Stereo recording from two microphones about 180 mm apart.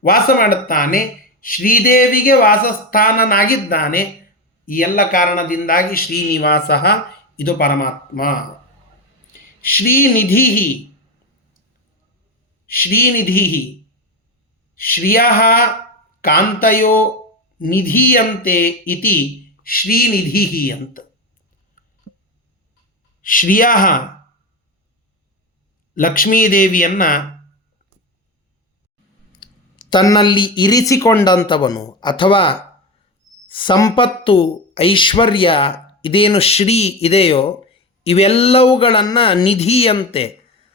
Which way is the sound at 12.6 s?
55° left (ahead or behind).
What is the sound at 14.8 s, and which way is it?
Speech, 50° left (ahead or behind).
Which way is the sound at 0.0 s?
55° left (ahead or behind).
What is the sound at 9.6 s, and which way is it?
Speech, 55° left (ahead or behind).